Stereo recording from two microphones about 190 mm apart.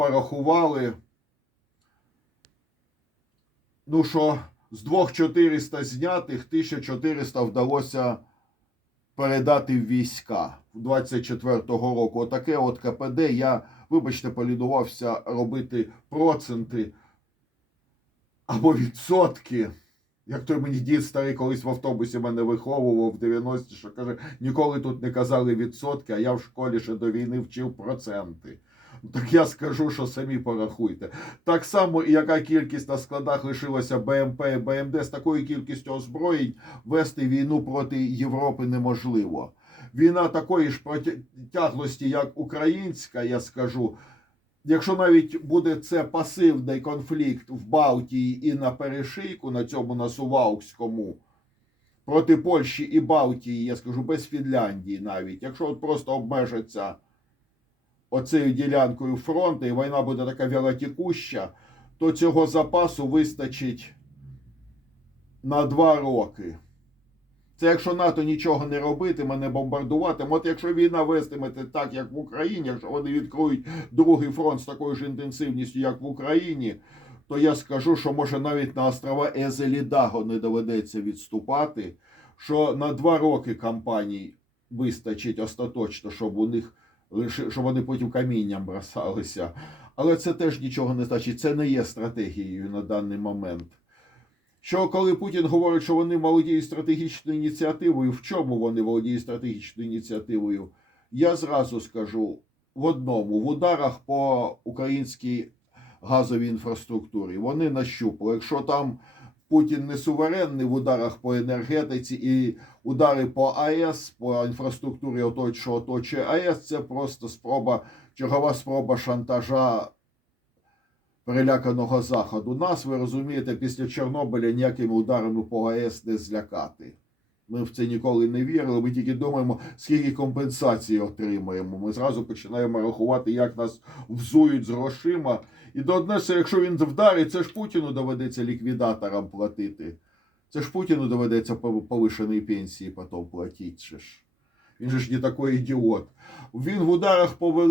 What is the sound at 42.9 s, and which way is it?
Speech, 25° left (ahead or behind).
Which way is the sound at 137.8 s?
20° left (ahead or behind).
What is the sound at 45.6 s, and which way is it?
Speech, 25° left (ahead or behind).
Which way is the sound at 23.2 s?
Centre (ahead or behind).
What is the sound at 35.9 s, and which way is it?
Speech, 25° left (ahead or behind).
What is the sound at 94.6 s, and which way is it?
Speech, 30° left (ahead or behind).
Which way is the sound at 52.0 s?
30° left (ahead or behind).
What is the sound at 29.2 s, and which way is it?
Speech, 25° left (ahead or behind).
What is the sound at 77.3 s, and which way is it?
Speech, 30° left (ahead or behind).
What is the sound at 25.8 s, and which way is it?
Speech, 20° left (ahead or behind).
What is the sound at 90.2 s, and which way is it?
Speech, 30° left (ahead or behind).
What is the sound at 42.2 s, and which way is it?
Speech, centre (ahead or behind).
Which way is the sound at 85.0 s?
30° left (ahead or behind).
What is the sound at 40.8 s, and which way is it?
Speech, 20° left (ahead or behind).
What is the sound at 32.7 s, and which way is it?
Speech, 25° left (ahead or behind).